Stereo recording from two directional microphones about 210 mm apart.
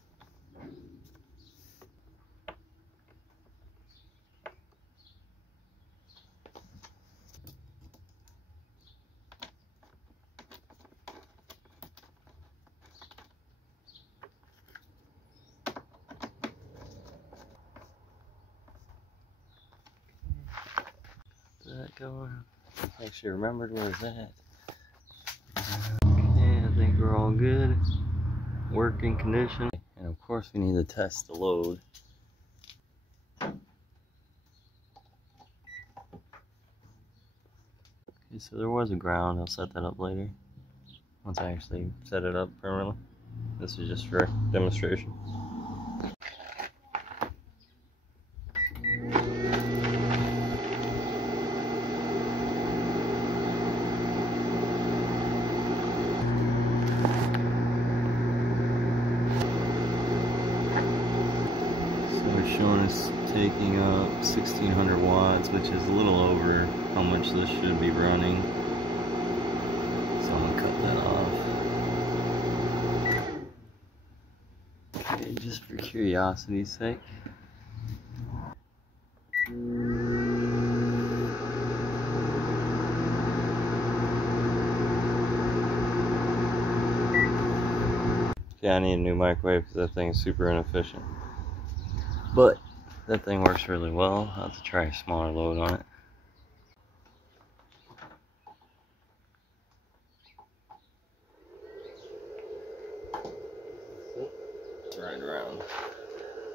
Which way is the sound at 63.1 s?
20° right (ahead or behind).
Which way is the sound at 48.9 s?
15° right (ahead or behind).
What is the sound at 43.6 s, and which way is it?
Speech, centre (ahead or behind).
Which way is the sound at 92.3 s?
10° right (ahead or behind).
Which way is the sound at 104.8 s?
Centre (ahead or behind).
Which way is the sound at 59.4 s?
20° right (ahead or behind).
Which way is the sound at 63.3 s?
40° right (ahead or behind).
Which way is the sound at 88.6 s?
5° right (ahead or behind).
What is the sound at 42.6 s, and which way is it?
Vehicle, centre (ahead or behind).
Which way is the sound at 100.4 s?
5° left (ahead or behind).